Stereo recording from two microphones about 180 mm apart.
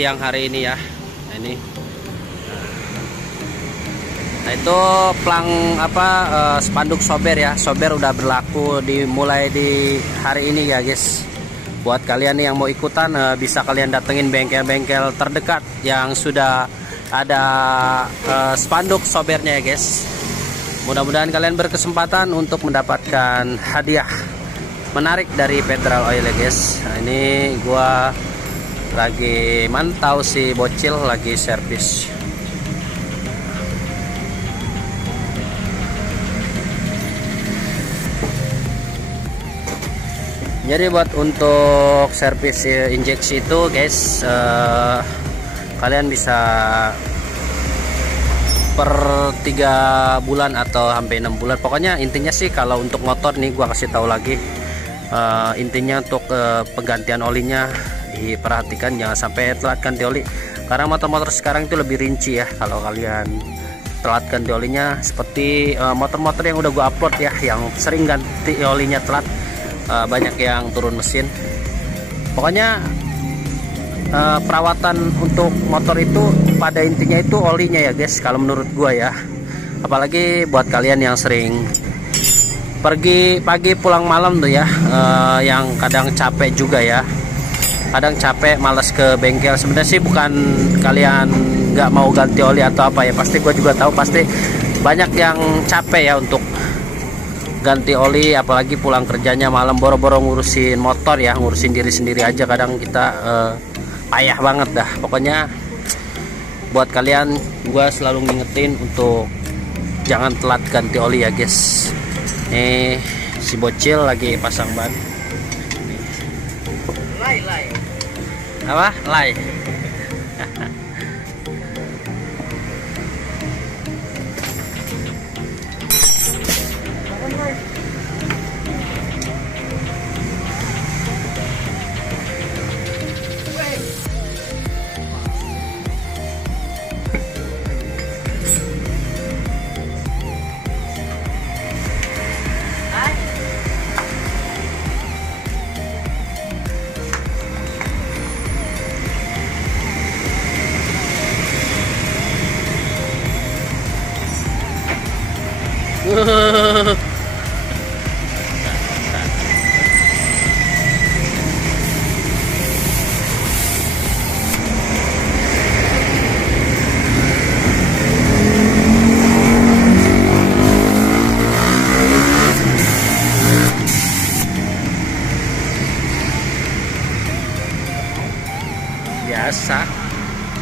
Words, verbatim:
yang hari ini ya. Nah, ini nah, itu plang apa uh, spanduk sober ya. Sober udah berlaku dimulai di hari ini ya guys. Buat kalian yang mau ikutan uh, bisa kalian datengin bengkel-bengkel terdekat yang sudah ada uh, spanduk sobernya ya guys. Mudah-mudahan kalian berkesempatan untuk mendapatkan hadiah menarik dari Federal Oil ya guys. Nah, ini gua lagi mantau si bocil lagi servis. Jadi buat untuk servis injeksi itu guys, uh, kalian bisa per tiga bulan atau sampai enam bulan. Pokoknya intinya sih kalau untuk motor nih gua kasih tahu lagi, uh, intinya untuk uh, penggantian olinya diperhatikan, jangan sampai telat ganti oli, karena motor-motor sekarang itu lebih rinci ya. Kalau kalian telat ganti olinya, seperti motor-motor uh, yang udah gue upload ya, yang sering ganti olinya telat, uh, banyak yang turun mesin. Pokoknya uh, perawatan untuk motor itu pada intinya itu olinya ya guys, kalau menurut gue ya. Apalagi buat kalian yang sering pergi pagi pulang malam tuh ya, uh, yang kadang capek juga ya, kadang capek males ke bengkel. Sebenarnya sih bukan kalian nggak mau ganti oli atau apa ya, pasti gue juga tahu pasti banyak yang capek ya untuk ganti oli, apalagi pulang kerjanya malam boro-boro ngurusin motor ya, ngurusin diri sendiri aja kadang kita uh, payah banget dah. Pokoknya buat kalian gue selalu ngingetin untuk jangan telat ganti oli ya guys. Nih si bocil lagi pasang ban. Lay, lay. Apa? Lay. Biasa.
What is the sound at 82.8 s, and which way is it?
Speech, 10° left (ahead or behind).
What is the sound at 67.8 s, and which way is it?
Speech, 5° left (ahead or behind).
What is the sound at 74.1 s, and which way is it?
Speech, 10° left (ahead or behind).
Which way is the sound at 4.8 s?
5° left (ahead or behind).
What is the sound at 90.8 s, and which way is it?
Speech, 5° left (ahead or behind).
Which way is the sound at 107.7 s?
35° left (ahead or behind).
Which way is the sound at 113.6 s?
10° right (ahead or behind).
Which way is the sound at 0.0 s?
Centre (ahead or behind).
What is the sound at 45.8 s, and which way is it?
Speech, 10° left (ahead or behind).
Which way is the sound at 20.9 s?
5° left (ahead or behind).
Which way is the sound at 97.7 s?
5° left (ahead or behind).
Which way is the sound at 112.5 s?
5° left (ahead or behind).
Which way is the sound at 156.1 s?
Centre (ahead or behind).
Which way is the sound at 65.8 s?
15° left (ahead or behind).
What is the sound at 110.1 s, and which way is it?
Speech, centre (ahead or behind).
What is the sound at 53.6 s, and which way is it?
Speech, 15° left (ahead or behind).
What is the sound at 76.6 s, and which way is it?
Music, 10° left (ahead or behind).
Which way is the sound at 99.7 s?
5° right (ahead or behind).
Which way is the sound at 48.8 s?
25° left (ahead or behind).